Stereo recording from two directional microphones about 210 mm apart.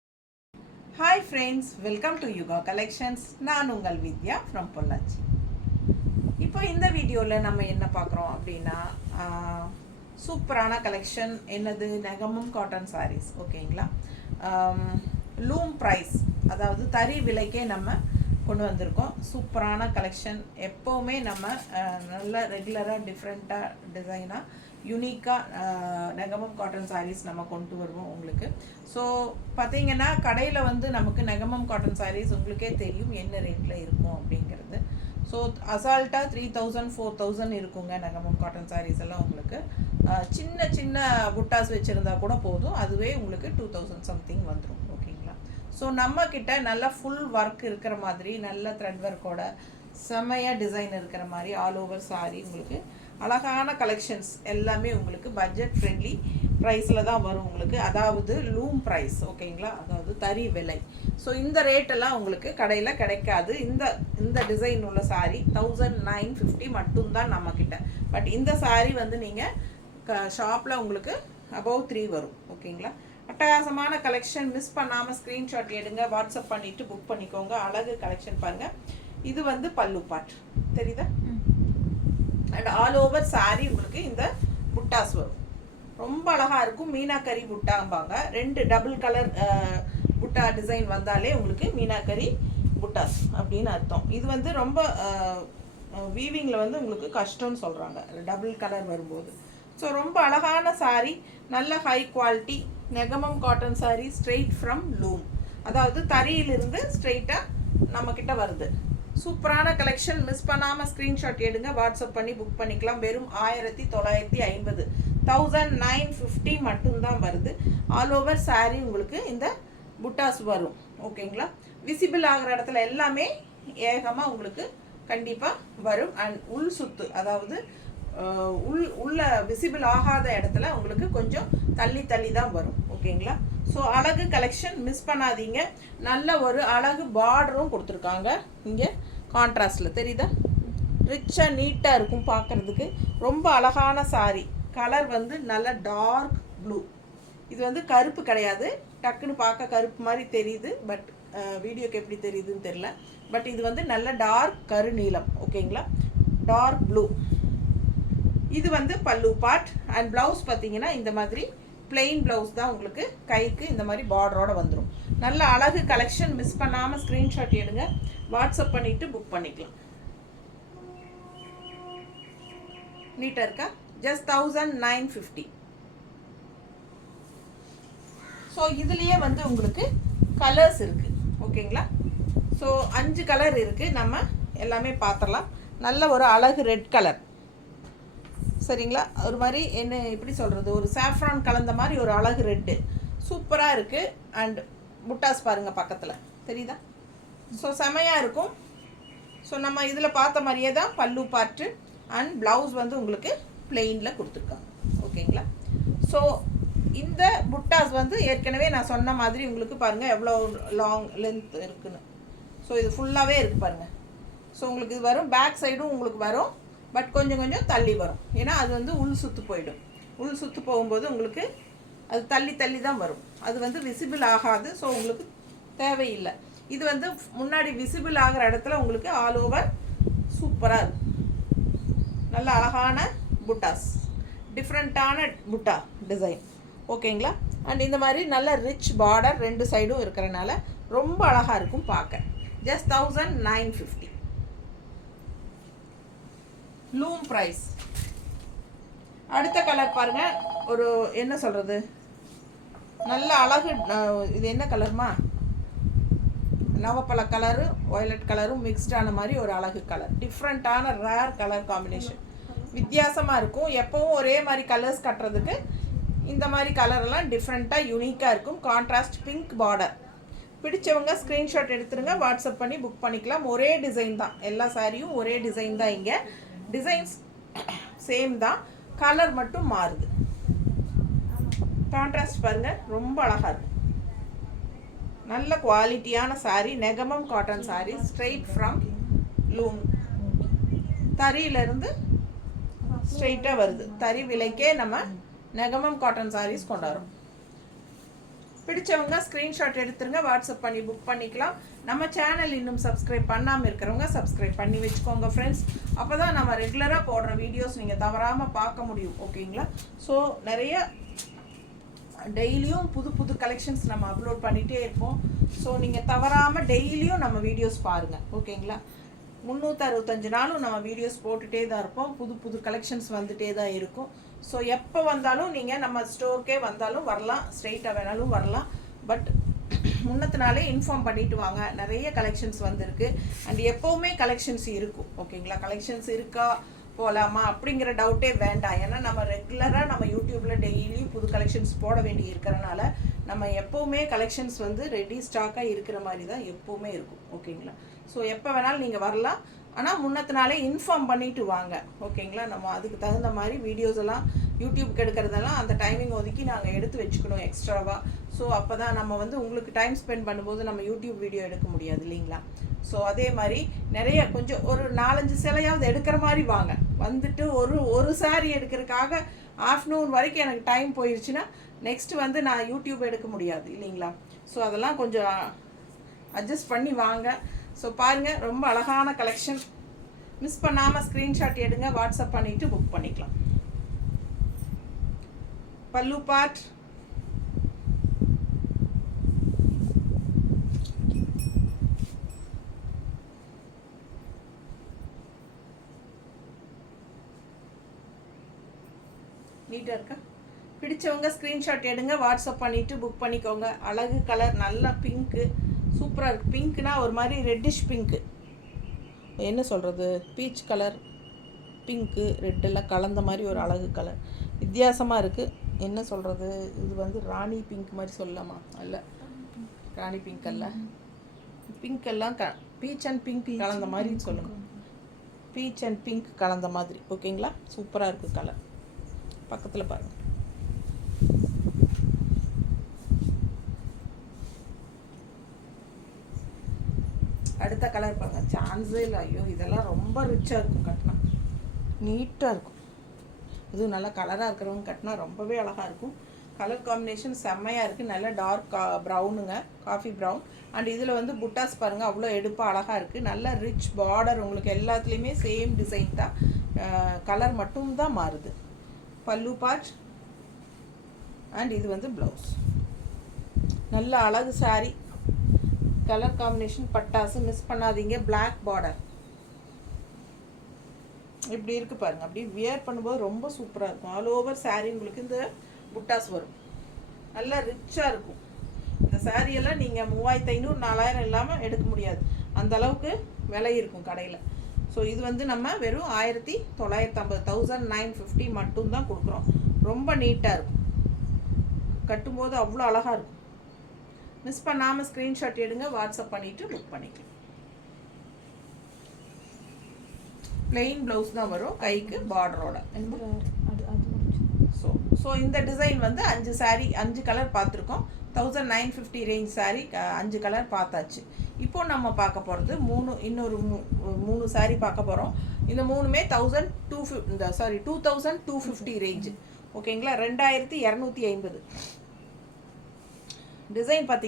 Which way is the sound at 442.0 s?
15° left (ahead or behind).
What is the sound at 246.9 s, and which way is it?
Speech, 15° left (ahead or behind).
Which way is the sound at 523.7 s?
15° left (ahead or behind).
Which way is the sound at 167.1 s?
5° left (ahead or behind).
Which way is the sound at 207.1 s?
10° left (ahead or behind).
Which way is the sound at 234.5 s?
10° left (ahead or behind).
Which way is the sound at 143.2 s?
10° left (ahead or behind).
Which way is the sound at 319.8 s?
10° left (ahead or behind).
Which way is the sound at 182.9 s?
10° left (ahead or behind).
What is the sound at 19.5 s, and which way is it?
A woman's voice, 15° left (ahead or behind).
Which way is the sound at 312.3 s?
15° left (ahead or behind).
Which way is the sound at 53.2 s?
15° left (ahead or behind).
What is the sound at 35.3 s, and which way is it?
A woman's voice, 15° left (ahead or behind).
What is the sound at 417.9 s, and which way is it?
A woman's voice, 20° left (ahead or behind).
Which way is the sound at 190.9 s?
15° left (ahead or behind).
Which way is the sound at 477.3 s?
10° left (ahead or behind).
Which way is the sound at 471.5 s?
10° left (ahead or behind).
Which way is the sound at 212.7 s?
15° left (ahead or behind).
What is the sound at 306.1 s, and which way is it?
A woman's voice, 15° left (ahead or behind).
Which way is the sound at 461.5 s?
15° left (ahead or behind).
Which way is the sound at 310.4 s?
10° left (ahead or behind).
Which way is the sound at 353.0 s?
15° left (ahead or behind).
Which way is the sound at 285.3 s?
10° left (ahead or behind).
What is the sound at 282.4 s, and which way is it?
A woman's voice, 10° left (ahead or behind).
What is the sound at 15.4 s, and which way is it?
A woman's voice, 10° left (ahead or behind).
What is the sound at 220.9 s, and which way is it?
A woman's voice, 10° left (ahead or behind).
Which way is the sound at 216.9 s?
15° left (ahead or behind).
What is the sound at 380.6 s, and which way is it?
A woman's voice, 10° left (ahead or behind).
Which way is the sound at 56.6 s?
10° left (ahead or behind).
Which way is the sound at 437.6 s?
10° left (ahead or behind).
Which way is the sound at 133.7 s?
10° left (ahead or behind).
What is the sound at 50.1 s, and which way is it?
A woman's voice, 15° left (ahead or behind).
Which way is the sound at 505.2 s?
15° left (ahead or behind).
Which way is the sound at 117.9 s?
10° left (ahead or behind).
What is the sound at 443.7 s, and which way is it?
A woman's voice, 20° left (ahead or behind).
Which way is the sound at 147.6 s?
15° left (ahead or behind).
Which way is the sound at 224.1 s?
10° left (ahead or behind).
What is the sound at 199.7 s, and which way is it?
A woman's voice, 15° left (ahead or behind).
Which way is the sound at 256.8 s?
15° left (ahead or behind).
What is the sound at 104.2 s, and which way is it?
A woman's voice, 10° left (ahead or behind).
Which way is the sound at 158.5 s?
10° left (ahead or behind).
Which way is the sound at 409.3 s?
20° left (ahead or behind).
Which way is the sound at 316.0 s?
10° left (ahead or behind).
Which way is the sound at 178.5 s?
20° left (ahead or behind).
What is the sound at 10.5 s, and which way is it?
A woman's voice, 15° left (ahead or behind).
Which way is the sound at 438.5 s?
10° left (ahead or behind).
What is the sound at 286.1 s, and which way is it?
A woman's voice, 10° left (ahead or behind).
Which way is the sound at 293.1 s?
10° left (ahead or behind).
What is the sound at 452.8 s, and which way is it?
Speech, 10° left (ahead or behind).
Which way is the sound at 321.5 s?
15° left (ahead or behind).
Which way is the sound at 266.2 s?
15° left (ahead or behind).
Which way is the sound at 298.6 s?
15° left (ahead or behind).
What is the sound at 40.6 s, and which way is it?
A woman's voice, 15° left (ahead or behind).